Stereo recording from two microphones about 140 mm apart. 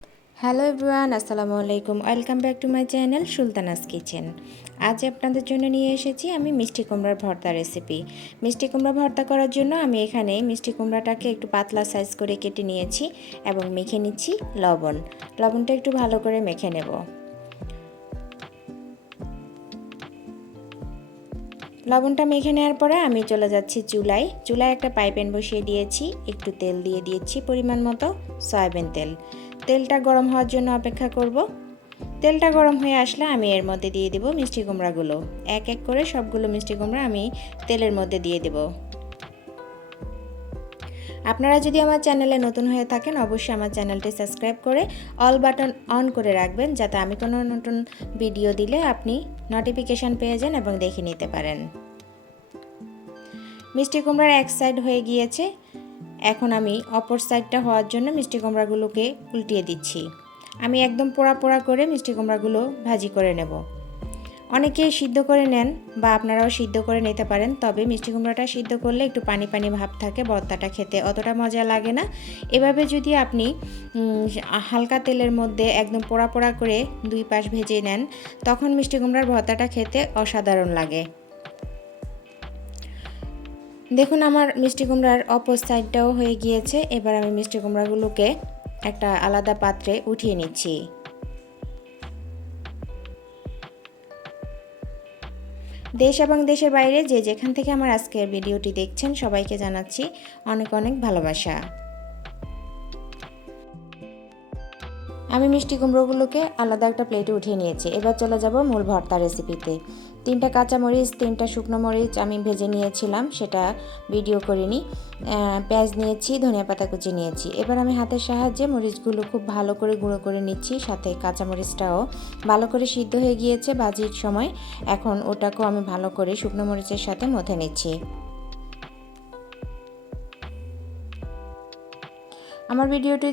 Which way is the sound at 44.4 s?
60° left (ahead or behind).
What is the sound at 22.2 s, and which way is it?
A woman's voice, 55° left (ahead or behind).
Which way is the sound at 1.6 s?
50° left (ahead or behind).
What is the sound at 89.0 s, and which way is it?
A woman's voice, 75° left (ahead or behind).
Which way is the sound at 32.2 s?
60° left (ahead or behind).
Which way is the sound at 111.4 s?
35° left (ahead or behind).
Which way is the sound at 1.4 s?
30° left (ahead or behind).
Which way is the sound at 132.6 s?
30° left (ahead or behind).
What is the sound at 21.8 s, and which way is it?
Speech, 55° left (ahead or behind).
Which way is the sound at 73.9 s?
50° left (ahead or behind).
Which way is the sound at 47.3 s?
50° left (ahead or behind).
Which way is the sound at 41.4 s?
60° left (ahead or behind).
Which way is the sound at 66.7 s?
60° left (ahead or behind).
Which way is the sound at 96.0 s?
65° left (ahead or behind).